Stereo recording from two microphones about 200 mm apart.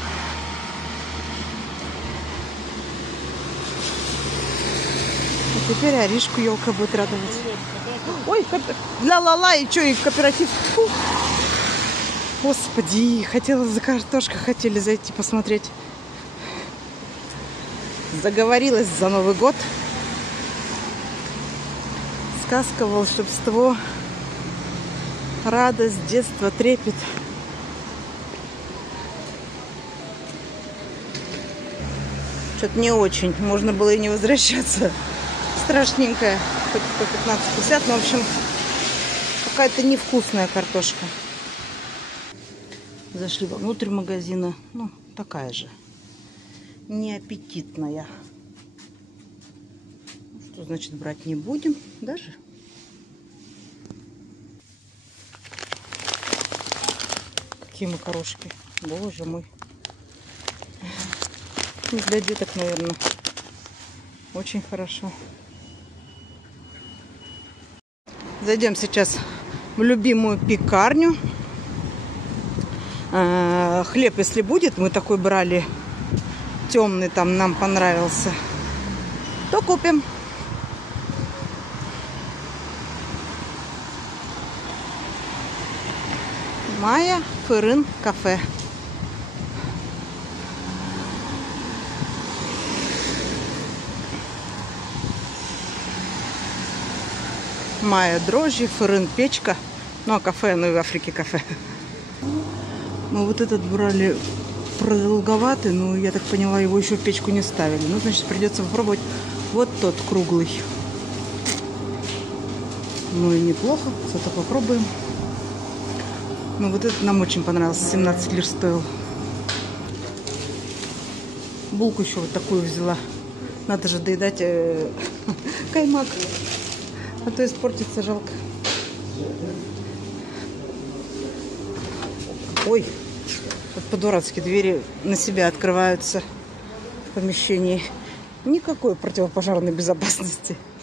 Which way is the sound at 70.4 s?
Centre (ahead or behind).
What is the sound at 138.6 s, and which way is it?
Speech, 15° right (ahead or behind).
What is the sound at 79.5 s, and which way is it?
Speech, 5° right (ahead or behind).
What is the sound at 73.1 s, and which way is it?
Speech, centre (ahead or behind).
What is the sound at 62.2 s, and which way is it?
Speech, centre (ahead or behind).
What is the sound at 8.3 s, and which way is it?
Speech, 10° right (ahead or behind).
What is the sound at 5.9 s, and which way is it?
Speech, 5° right (ahead or behind).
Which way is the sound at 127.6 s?
10° right (ahead or behind).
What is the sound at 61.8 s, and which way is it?
Speech, 10° left (ahead or behind).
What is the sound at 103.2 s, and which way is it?
Speech, 5° right (ahead or behind).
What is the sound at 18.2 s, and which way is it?
Speech, 5° right (ahead or behind).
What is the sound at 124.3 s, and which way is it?
Speech, 5° right (ahead or behind).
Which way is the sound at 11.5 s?
65° right (ahead or behind).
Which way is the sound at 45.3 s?
Centre (ahead or behind).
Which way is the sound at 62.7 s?
10° left (ahead or behind).